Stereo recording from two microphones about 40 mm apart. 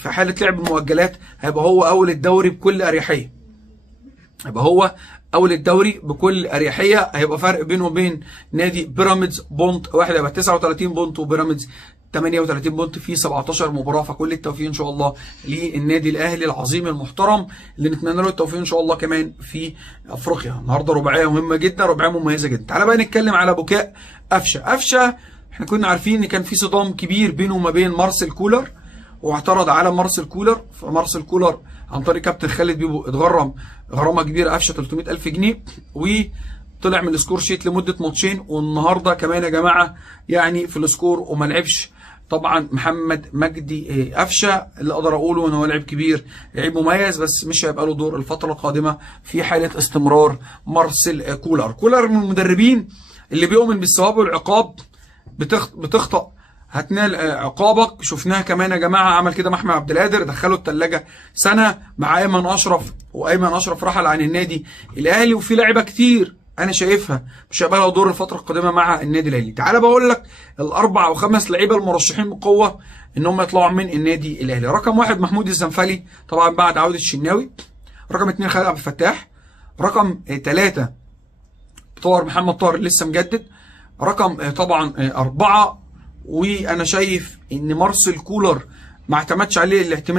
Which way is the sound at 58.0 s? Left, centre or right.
Centre.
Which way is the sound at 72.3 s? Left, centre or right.
Right.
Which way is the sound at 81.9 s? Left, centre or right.
Right.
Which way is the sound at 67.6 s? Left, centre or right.
Right.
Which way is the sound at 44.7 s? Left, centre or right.
Right.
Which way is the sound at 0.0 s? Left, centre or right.
Right.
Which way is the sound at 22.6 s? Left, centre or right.
Right.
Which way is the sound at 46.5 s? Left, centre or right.
Right.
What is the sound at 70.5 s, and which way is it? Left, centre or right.
Speech, right.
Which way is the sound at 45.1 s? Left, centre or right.
Right.